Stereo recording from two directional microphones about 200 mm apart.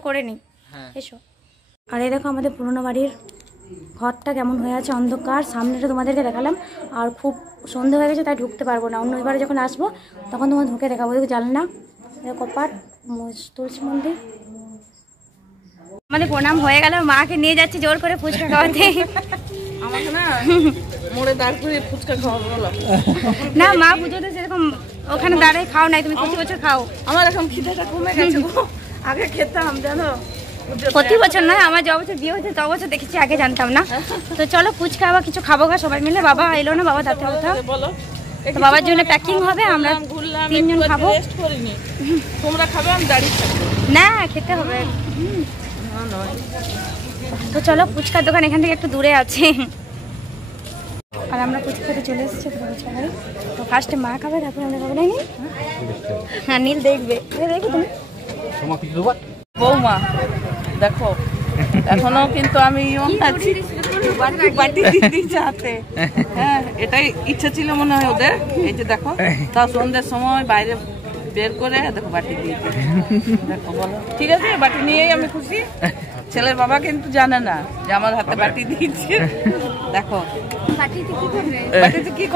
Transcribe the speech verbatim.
করে নি এসো। আর এই দেখো আমাদের পুরোনো বাড়ির ঘরটা কেমন হয়ে আছে, অন্ধকার। সামনেটা তোমাদেরকে দেখালাম, আর খুব সন্ধে হয়ে গেছে তাই ঢুকতে পারবো না। অন্য এবারে যখন আসবো তখন তোমার ঢুকে দেখাবো। দেখো জানলা, কপাট, তুলসী মন্দির। আমাদের প্রণাম হয়ে গেল, মাকে নিয়ে যাচ্ছি জোর করে ফুচকা খাওয়াতে। আমাকে না মোড়ে দাঁড় করে ফুচকা খাওয়াবো বলো না, মা পুজোতে সেরকম ওখানে দাঁড়িয়ে খাও নাই, তুমি প্রতি বছর খাও। আমার এখন খিদেটা কমে গেছে, আগে খেতাম জানো, প্রতি বছর নয়, আমার যে বছর বিয়ে হয়েছে ত বছর দেখেছি, আগে জানতাম না। তো চলো ফুচকা আবার কিছু খাবো গা সবাই মিলে। বাবা এলো না, বাবা তাতে কথা বলো। তো বাবার জন্য প্যাকিং হবে, আমরা তিনজন খাবো। তোমরা খাবে, আমি দাঁড়িয়ে থাকবো না, খেতে হবে। তো চলো ফুচকার দোকান এখান থেকে একটু দূরে আছে, আর আমরা ফুচকা খেতে চলে এসেছি। ফুচকা খাই তো ফার্স্টে মা খাবে, তারপরে আমরা খাবো। নাকি হ্যাঁ নীল দেখবে, দেখি তুমি বৌমা দেখো এখনো কিন্তু আমি হ্যাঁ এটাই ইচ্ছা ছিল মনে হয় ওদের। এই যে দেখো তাও সন্ধ্যের সময় বাইরে বের করে দেখো বাটি দিয়ে দেখো, বলো ঠিক আছে, বাটি নিয়েই আমি খুশি। ছেলের বাবা কিন্তু জানে না যে আমার হাতে বাটি দিয়েছে। দেখো বাটিতে কি করবে, বাটিতে কি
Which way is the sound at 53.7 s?
Centre (ahead or behind).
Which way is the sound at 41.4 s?
30° left (ahead or behind).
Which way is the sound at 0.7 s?
25° left (ahead or behind).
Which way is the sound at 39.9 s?
20° left (ahead or behind).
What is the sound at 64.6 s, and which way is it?
A woman's voice, centre (ahead or behind).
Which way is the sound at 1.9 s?
Centre (ahead or behind).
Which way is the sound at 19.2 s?
20° right (ahead or behind).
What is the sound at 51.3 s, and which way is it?
Speech, 5° right (ahead or behind).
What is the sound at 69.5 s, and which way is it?
Speech, 5° right (ahead or behind).